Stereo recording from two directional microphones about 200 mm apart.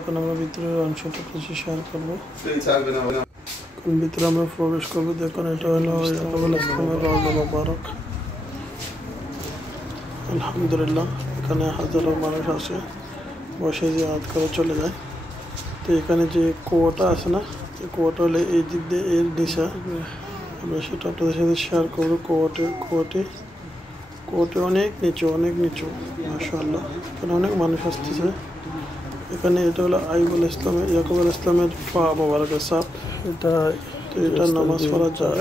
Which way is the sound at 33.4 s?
15° left (ahead or behind).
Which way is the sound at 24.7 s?
Centre (ahead or behind).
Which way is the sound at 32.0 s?
Centre (ahead or behind).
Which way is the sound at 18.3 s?
5° left (ahead or behind).